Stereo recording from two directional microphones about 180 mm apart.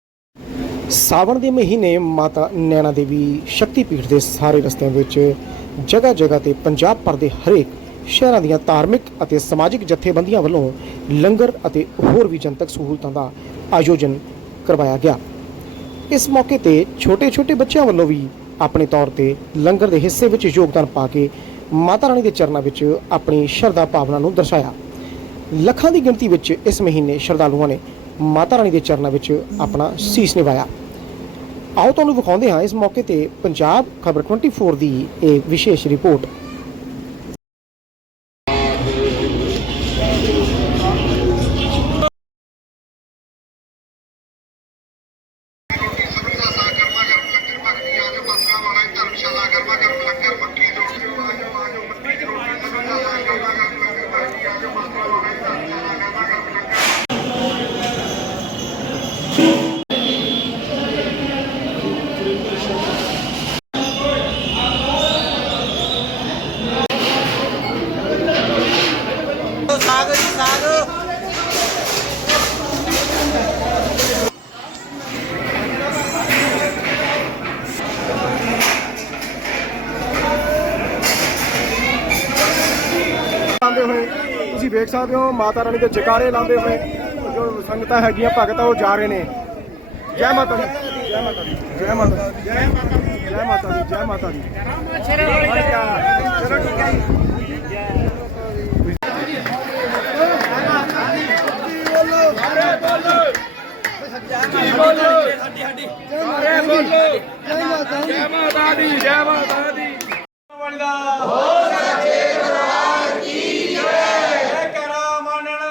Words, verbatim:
ਸਾਵਣ ਦੇ ਮਹੀਨੇ ਮਾਤਾ ਨੈਣਾ ਦੇਵੀ ਸ਼ਕਤੀਪੀਠ ਦੇ ਸਾਰੇ ਰਸਤਿਆਂ ਵਿੱਚ ਜਗ੍ਹਾ ਜਗ੍ਹਾ ਤੇ ਪੰਜਾਬ ਭਰ ਦੇ ਹਰੇਕ ਸ਼ਹਿਰਾਂ ਦੀਆਂ ਧਾਰਮਿਕ ਅਤੇ ਸਮਾਜਿਕ ਜਥੇਬੰਦੀਆਂ ਵੱਲੋਂ ਲੰਗਰ ਅਤੇ ਹੋਰ ਵੀ ਜਨਤਕ ਸਹੂਲਤਾਂ ਦਾ ਆਯੋਜਨ ਕਰਵਾਇਆ ਗਿਆ। ਇਸ ਮੌਕੇ ਤੇ ਛੋਟੇ-ਛੋਟੇ ਬੱਚਿਆਂ ਵੱਲੋਂ ਵੀ ਆਪਣੇ ਤੌਰ ਤੇ ਲੰਗਰ ਦੇ ਹਿੱਸੇ ਵਿੱਚ ਯੋਗਦਾਨ ਪਾ ਕੇ ਮਾਤਾ ਰਾਣੀ ਦੇ ਚਰਨਾਂ ਵਿੱਚ ਆਪਣੀ ਸ਼ਰਧਾ ਭਾਵਨਾ ਨੂੰ ਦਰਸਾਇਆ। ਲੱਖਾਂ ਦੀ ਗਿਣਤੀ ਵਿੱਚ ਇਸ ਮਹੀਨੇ ਸ਼ਰਧਾਲੂਆਂ ਨੇ ਮਾਤਾ ਰਾਣੀ ਦੇ ਚਰਨਾਂ ਵਿੱਚ ਆਪਣਾ ਸੀਸ ਨਿਵਾਇਆ। ਆਓ ਤੁਹਾਨੂੰ ਵਿਖਾਉਂਦੇ ਹਾਂ ਇਸ ਮੌਕੇ ਤੇ ਪੰਜਾਬ ਖਬਰ ਚੌਵੀ ਦੀ ਇਹ ਵਿਸ਼ੇਸ਼ ਰਿਪੋਰਟ। ਤੁਸੀਂ ਵੇਖ ਸਕਦੇ ਹੋ ਮਾਤਾ ਰਾਣੀ ਦੇ ਜਕਾਰੇ ਲਾਉਂਦੇ ਹੋਏ ਜੋ ਸੰਗਤਾਂ ਹੈਗੀਆਂ ਭਗਤ ਉਹ ਜਾ ਰਹੇ ਨੇ। ਜੈ ਮਾਤਾ ਦੀ, ਜੈ ਮਾਤਾ ਦੀ, ਜੈ ਮਾਤਾ ਦੀ, ਜੈ ਮਾਤਾ ਦੀ, ਜੈ ਮਾਤਾ ਦੀ, ਜੈ ਮਾਤਾ ਦੀ। ਚਲੋ ਠੀਕ ਹੈ ਜੀ। ਸਾਡੀ ਸਾਡੀ ਜੈ ਮਾਤਾ ਦੀ, ਜੈ ਮਾਤਾ ਦੀ, ਜੈ ਮਾਤਾ ਦੀ।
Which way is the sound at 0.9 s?
30° right (ahead or behind).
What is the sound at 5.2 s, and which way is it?
Speech, 30° right (ahead or behind).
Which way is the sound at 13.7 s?
30° right (ahead or behind).